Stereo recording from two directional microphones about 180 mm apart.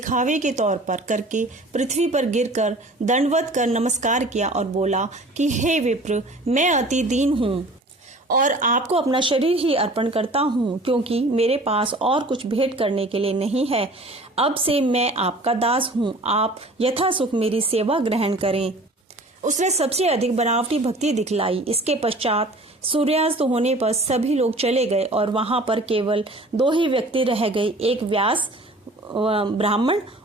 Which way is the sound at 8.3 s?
45° right (ahead or behind).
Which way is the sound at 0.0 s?
45° right (ahead or behind).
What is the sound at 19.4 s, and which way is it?
Speech, 40° right (ahead or behind).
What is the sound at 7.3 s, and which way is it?
A woman's voice, 30° right (ahead or behind).